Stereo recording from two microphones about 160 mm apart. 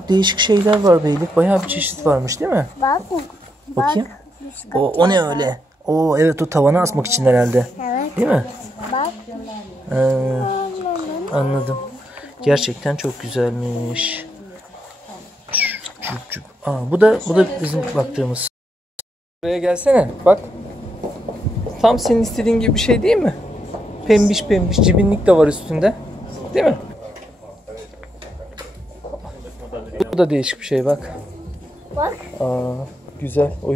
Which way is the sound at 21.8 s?
Centre (ahead or behind).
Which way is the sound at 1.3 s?
10° right (ahead or behind).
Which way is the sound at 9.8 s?
5° right (ahead or behind).